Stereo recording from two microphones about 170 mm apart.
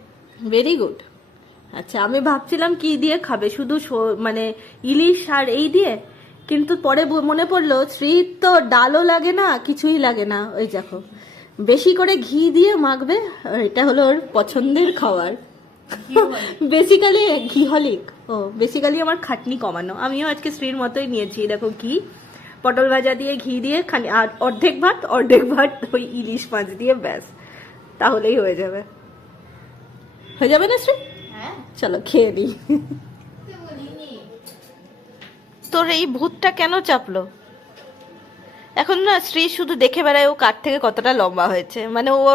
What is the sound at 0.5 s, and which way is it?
A woman's voice, 30° left (ahead or behind).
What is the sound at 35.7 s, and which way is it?
A woman's voice, centre (ahead or behind).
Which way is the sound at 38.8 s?
Centre (ahead or behind).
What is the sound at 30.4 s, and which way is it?
A woman's voice, 35° left (ahead or behind).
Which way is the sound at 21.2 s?
10° left (ahead or behind).